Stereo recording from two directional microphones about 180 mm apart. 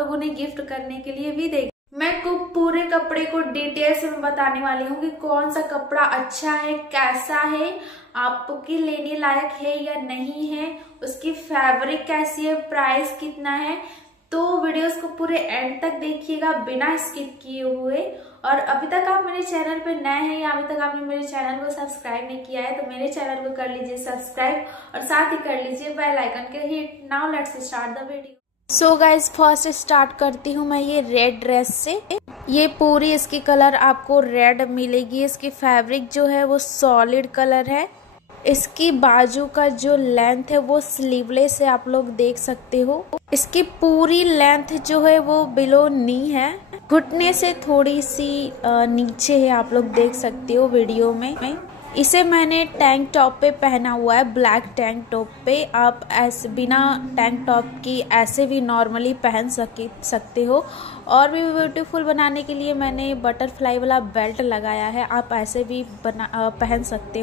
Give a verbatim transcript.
लोग उन्हें गिफ्ट करने के लिए भी देंगे। मैं को पूरे कपड़े को डिटेल्स में बताने वाली हूँ कि कौन सा कपड़ा अच्छा है, कैसा है, आपके लेने लायक है या नहीं है, उसकी फैब्रिक कैसी है, प्राइस कितना है। तो वीडियोस को पूरे एंड तक देखिएगा बिना स्किप किए हुए। और अभी तक आप मेरे चैनल पे नए हैं या अभी तक आपने मेरे चैनल को सब्सक्राइब नहीं किया है तो मेरे चैनल को कर लीजिए सब्सक्राइब और साथ ही कर लीजिए बेल आइकन के hit. Now let's start the video. So guys first start करती हूँ मैं ये रेड ड्रेस से। ये पूरी इसकी कलर आपको रेड मिलेगी। इसकी फैब्रिक जो है वो सॉलिड कलर है। इसकी बाजू का जो लेंथ है वो स्लीवलेस है, आप लोग देख सकते हो। इसकी पूरी लेंथ जो है वो बिलो नी है, घुटने से थोड़ी सी नीचे है, आप लोग देख सकते हो वीडियो में। इसे मैंने टैंक टॉप पे पहना हुआ है, ब्लैक टैंक टॉप पे। आप ऐसे बिना टैंक टॉप की ऐसे भी नॉर्मली पहन सके सकते हो। और भी ब्यूटीफुल बनाने के लिए मैंने बटरफ्लाई वाला बेल्ट लगाया है, आप ऐसे भी बना पहन सकते हो।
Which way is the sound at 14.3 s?
5° right (ahead or behind).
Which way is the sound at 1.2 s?
Centre (ahead or behind).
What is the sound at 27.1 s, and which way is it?
A woman's voice, 5° right (ahead or behind).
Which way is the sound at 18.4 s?
5° right (ahead or behind).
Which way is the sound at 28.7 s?
40° left (ahead or behind).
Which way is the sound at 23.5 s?
10° right (ahead or behind).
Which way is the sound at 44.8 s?
40° left (ahead or behind).